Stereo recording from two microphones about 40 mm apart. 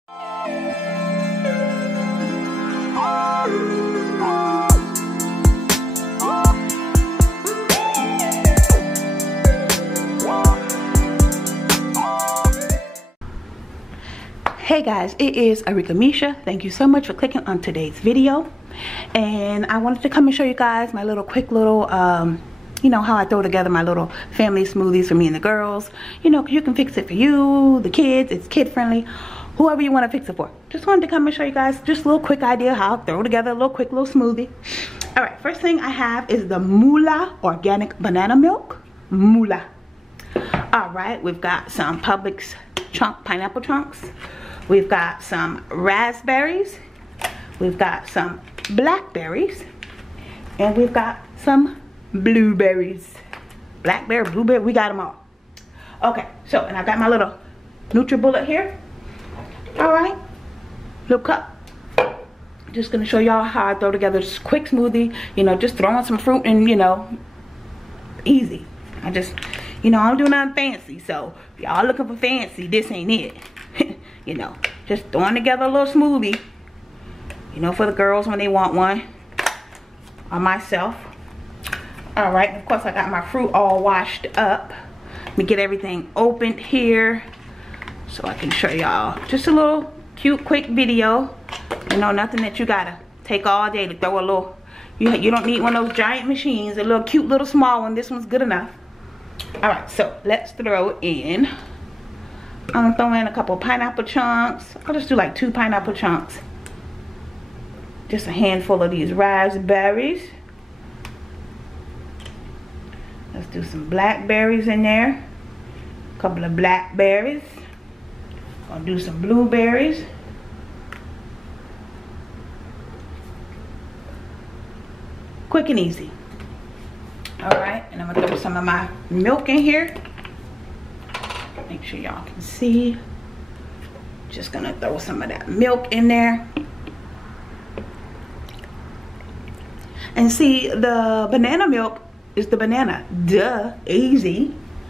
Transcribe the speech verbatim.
Hey guys, it is Arika Misha. Thank you so much for clicking on today's video, and I wanted to come and show you guys my little quick little um you know how I throw together my little family smoothies for me and the girls. You know, you can fix it for you, the kids. It's kid friendly, whoever you want to fix it for. Just wanted to come and show you guys just a little quick idea how I throw together a little quick little smoothie. All right, first thing I have is the Moolah organic banana milk. Moolah. All right, we've got some Publix chunk pineapple chunks. We've got some raspberries, we've got some blackberries, and we've got some blueberries. Blackberry, blueberry, we got them all. Okay, so, and I've got my little NutriBullet here. All right, little cup. Just gonna show y'all how I throw together this quick smoothie. You know, just throwing some fruit and, you know, easy. I just, you know, I don't do nothing fancy. So, if y'all looking for fancy, this ain't it. You know, just throwing together a little smoothie, you know, for the girls when they want one, or myself. All right, of course I got my fruit all washed up. Let me get everything opened here so I can show y'all just a little cute quick video. You know, nothing that you gotta take all day to throw a little, you, you don't need one of those giant machines. A little cute little small one, this one's good enough. All right, so let's throw in, I'm gonna throw in a couple pineapple chunks. I'll just do like two pineapple chunks. Just a handful of these raspberries. Let's do some blackberries in there. A couple of blackberries. Gonna do some blueberries. Quick and easy. All right, and I'm gonna throw some of my milk in here. Make sure y'all can see. Just gonna throw some of that milk in there. And see, the banana milk is the banana. Duh, easy.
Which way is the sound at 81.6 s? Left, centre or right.
Centre.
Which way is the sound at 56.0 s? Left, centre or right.
Centre.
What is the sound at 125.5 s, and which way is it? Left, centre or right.
A woman's voice, centre.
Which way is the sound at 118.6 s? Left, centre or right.
Centre.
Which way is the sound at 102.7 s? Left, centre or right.
Centre.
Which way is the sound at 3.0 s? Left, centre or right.
Centre.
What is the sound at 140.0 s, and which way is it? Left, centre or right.
A woman's voice, centre.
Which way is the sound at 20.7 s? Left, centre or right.
Centre.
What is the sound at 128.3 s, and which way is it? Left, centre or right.
A woman's voice, centre.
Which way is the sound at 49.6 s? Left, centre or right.
Centre.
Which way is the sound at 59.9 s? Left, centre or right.
Centre.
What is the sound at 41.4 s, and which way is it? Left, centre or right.
Speech, centre.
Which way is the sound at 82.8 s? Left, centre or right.
Centre.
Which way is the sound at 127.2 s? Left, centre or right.
Centre.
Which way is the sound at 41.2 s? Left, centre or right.
Left.